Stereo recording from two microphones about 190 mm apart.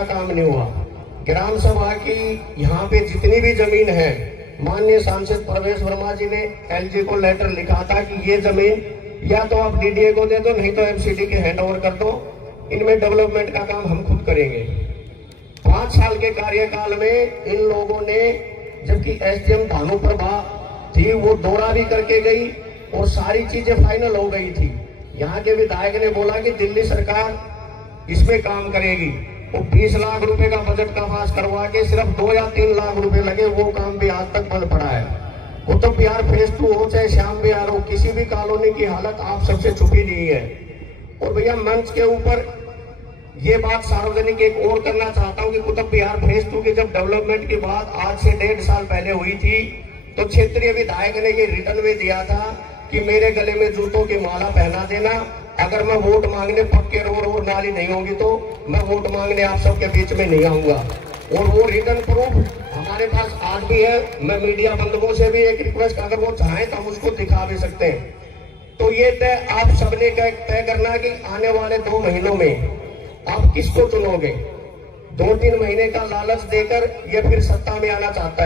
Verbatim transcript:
काम नहीं हुआ। ग्राम सभा की यहाँ पे जितनी भी जमीन है, माननीय सांसद प्रवेश वर्मा जी ने एलजी को लेटर लिखा था कि ये जमीन या तो आप डीडीए को दे दो, नहीं तो एमसीडी के हैंड ओवर कर दो, इनमें डेवलपमेंट का काम हम खुद करेंगे। पांच साल के कार्यकाल में इन लोगों ने, जबकि एसडीएम भानु प्रभा थी, वो दौरा भी करके गई और सारी चीजें फाइनल हो गई थी। यहाँ के विधायक ने बोला कि दिल्ली सरकार इसमें काम करेगी, वो बीस लाख रुपए का बजट का पास करवा के सिर्फ दो या तीन लाख रुपए लगे, वो काम भी आज तक बंद पड़ा है। कुतुब विहार फेज टू हो चाहे श्याम विहार हो, किसी भी कॉलोनी की हालत आप सबसे छुपी नहीं है। और भैया मंच के ऊपर ये बात सार्वजनिक एक और करना चाहता हूँ कि कुतुब विहार फेज टू की जब डेवलपमेंट की बात आज से डेढ़ साल पहले हुई थी, तो क्षेत्रीय विधायक ने ये रिटर्न में दिया था कि मेरे गले में जूतों की माला पहना देना, अगर मैं वोट मांगने पक्के रोड और नाली नहीं होगी तो मैं वोट मांगने आप सबके बीच में नहीं आऊंगा। और वो रिटर्न प्रूफ हमारे पास आज भी है। मैं मीडिया बंधुओं से भी एक रिक्वेस्ट, अगर वो चाहें तो हम उसको दिखा भी सकते हैं। तो ये तय आप सबने तय करना कि आने वाले दो महीनों में आप किसको चुनोगे। दो तीन महीने का लालच देकर ये फिर सत्ता में आना चाहता है।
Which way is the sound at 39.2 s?
55° right (ahead or behind).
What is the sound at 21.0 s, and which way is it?
A man's voice, 55° right (ahead or behind).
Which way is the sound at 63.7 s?
55° right (ahead or behind).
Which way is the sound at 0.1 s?
55° right (ahead or behind).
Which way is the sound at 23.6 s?
55° right (ahead or behind).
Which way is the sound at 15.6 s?
55° right (ahead or behind).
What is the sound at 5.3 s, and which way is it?
A man's voice, 55° right (ahead or behind).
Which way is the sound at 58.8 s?
55° right (ahead or behind).